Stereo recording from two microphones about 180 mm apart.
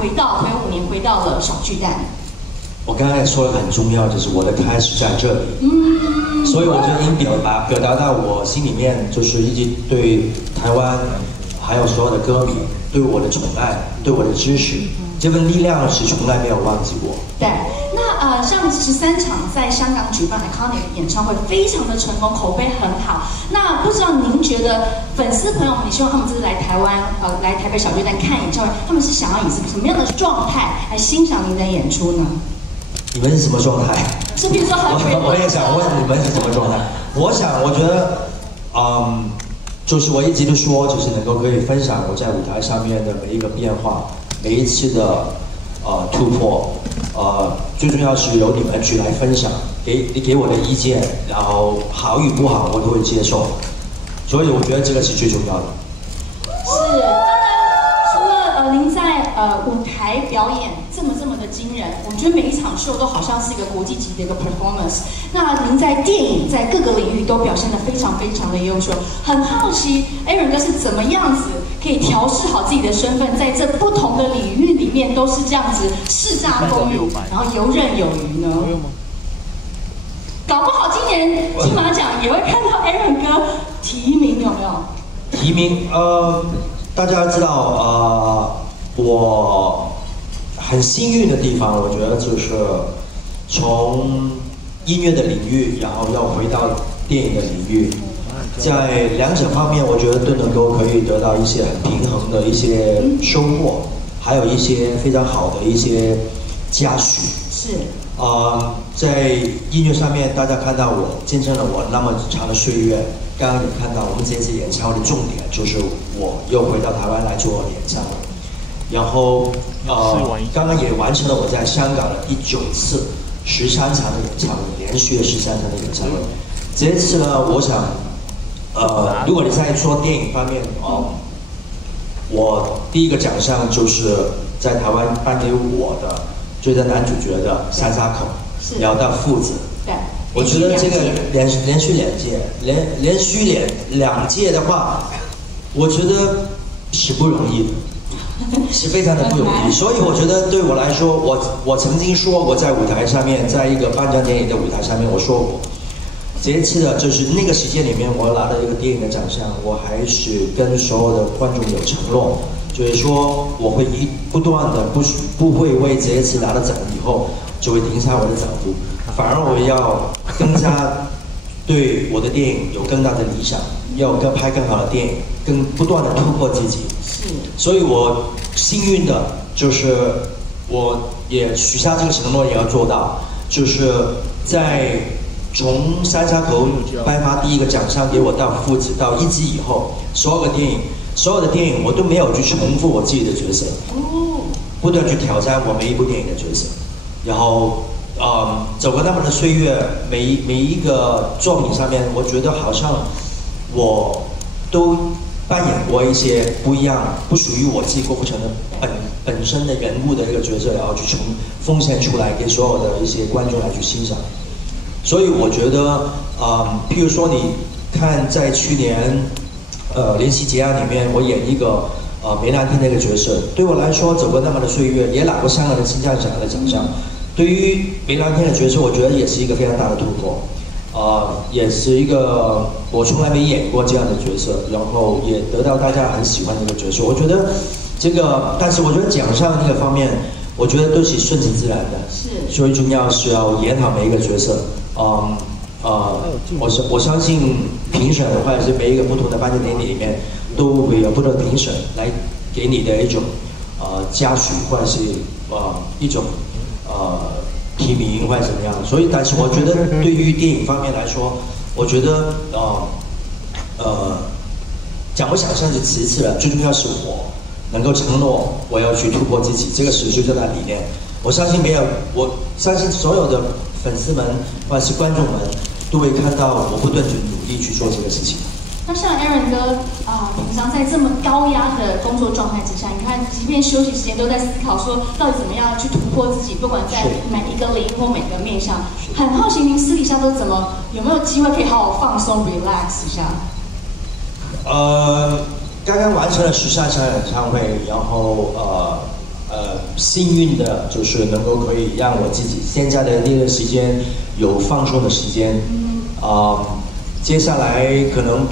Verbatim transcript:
回到退伍，您回到了小巨蛋。我刚才说的很重要，就是我的开始在这里。嗯。所以我就已经表达表达到我心里面，就是一直对台湾，还有所有的歌迷对我的宠爱，对我的支持，这份力量是从来没有忘记过。对，那呃，像十三场在香港举办 Iconic 演唱会，非常的成功，口碑很好。那不知道您觉得粉丝朋友们，你希望他们这次来台湾，呃，来台北小巨蛋看演唱会，他们是想要以什么样的状态来欣赏您的演出呢？你们是什么状态？是比如说很我我也想问你们是什么状态？我想，我觉得，嗯，就是我一直都说，就是能够可以分享我在舞台上面的每一个变化，每一次的呃突破，呃，最重要是由你们去来分享，给你给我的意见，然后好与不好我都会接受，所以我觉得这个是最重要的。是，当然除了呃您在呃舞台表演这么这么的惊人，我觉得每一场秀都好像是一个国际级的一个 performance。那您在电影在各个领域都表现得非常非常的优秀，很好奇 Aaron 哥是怎么样子可以调试好自己的身份，在这不同的领域里面都是这样子叱咤风云，然后游刃有余呢？搞不好今年金马奖也会看到 Aaron 哥提名，有没有？提名，呃，大家知道，呃，我很幸运的地方，我觉得就是从音乐的领域，然后要回到电影的领域。在两者方面，我觉得都能够可以得到一些很平衡的一些收获，还有一些非常好的一些嘉许。是。呃，在音乐上面，大家看到我见证了我那么长的岁月。刚刚你看到我们这次演唱会的重点就是我又回到台湾来做演唱会，然后呃，刚刚也完成了我在香港的第九次十三场的演唱会，连续的十三场的演唱会。这一次呢，我想。呃，如果你在说电影方面哦，我第一个奖项就是在台湾颁给我的最佳男主角的《三岔口》，聊到父子。对，我觉得这个连连续两届，连连续两两届的话，我觉得是不容易的，是非常的不容易。所以我觉得对我来说，我我曾经说过，在舞台上面，在一个颁奖典礼的舞台上面，我说过。 这一次的就是那个时间里面，我拿了一个电影的奖项，我还是跟所有的观众有承诺，就是说我会一不断的不不会为这一次拿了奖以后就会停下我的脚步，反而我要更加对我的电影有更大的理想，要更拍更好的电影，更不断的突破自己。是，所以我幸运的就是我也许下这个承诺也要做到，就是在。 从三峡口颁发第一个奖项给我到父子到一季以后，所有的电影，所有的电影我都没有去重复我自己的角色，哦，不断去挑战我每一部电影的角色，然后，嗯，走过那么的岁月，每一每一个作品上面，我觉得好像我都扮演过一些不一样、不属于我自己郭富城的本本身的人物的一个角色，然后去从奉献出来给所有的一些观众来去欣赏。 所以我觉得，呃，譬如说你看，在去年，呃，《连续结案》里面，我演一个呃梅兰汀的一个角色，对我来说，走过那么的岁月，也拿过香港的金像奖的奖项。对于梅兰汀的角色，我觉得也是一个非常大的突破，呃，也是一个我从来没演过这样的角色，然后也得到大家很喜欢的一个角色。我觉得这个，但是我觉得奖项那个方面，我觉得都是顺其自然的，是，最重要是要演好每一个角色。 嗯，呃，我相我相信评审或者是每一个不同的颁奖典礼里面，都会有不同的评审来给你的一种呃嘉许或者是呃一种呃提名或者怎么样。所以，但是我觉得对于电影方面来说，我觉得呃呃奖不奖项是其次的，最重要是我能够承诺我要去突破自己，这个是最重要的理念。我相信没有，我相信所有的。 粉丝们或者是观众们都会看到我不断去努力去做这个事情。那像 Aaron 哥啊、呃，平常在这么高压的工作状态之下，你看，即便休息时间都在思考说到底怎么样去突破自己，不管在每一个领域或每个面向。很好奇您私底下都怎么，有没有机会可以好好放松 relax 一下？呃，刚刚完成了十三场演唱会，然后呃。 呃，幸运的就是能够可以让我自己现在的那个时间有放松的时间，啊、呃，接下来可能。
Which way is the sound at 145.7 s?
30° left (ahead or behind).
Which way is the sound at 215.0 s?
30° left (ahead or behind).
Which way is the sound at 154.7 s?
30° left (ahead or behind).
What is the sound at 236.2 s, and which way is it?
A man's voice, 30° left (ahead or behind).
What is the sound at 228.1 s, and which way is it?
A man's voice, 30° left (ahead or behind).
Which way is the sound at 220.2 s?
30° left (ahead or behind).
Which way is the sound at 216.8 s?
30° left (ahead or behind).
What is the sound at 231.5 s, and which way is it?
A man's voice, 30° left (ahead or behind).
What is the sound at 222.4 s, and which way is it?
A man's voice, 30° left (ahead or behind).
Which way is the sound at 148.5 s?
30° left (ahead or behind).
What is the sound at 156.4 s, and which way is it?
A man's voice, 30° left (ahead or behind).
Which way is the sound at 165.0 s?
35° left (ahead or behind).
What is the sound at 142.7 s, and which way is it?
A man's voice, 30° left (ahead or behind).